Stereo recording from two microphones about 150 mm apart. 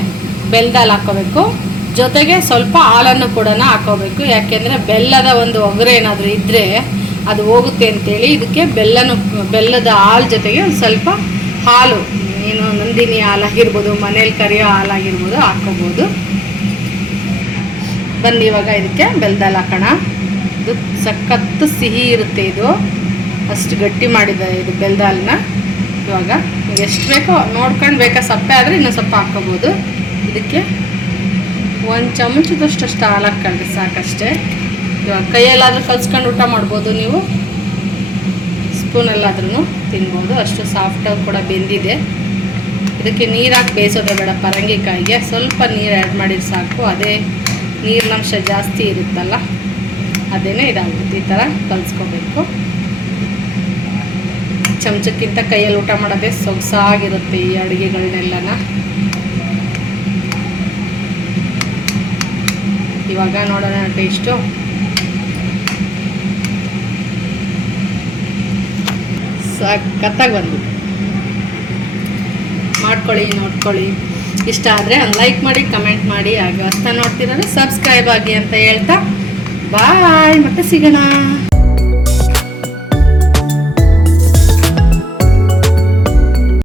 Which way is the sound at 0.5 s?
40° right (ahead or behind).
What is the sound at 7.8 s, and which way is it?
A woman's voice, 45° right (ahead or behind).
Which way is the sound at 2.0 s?
40° right (ahead or behind).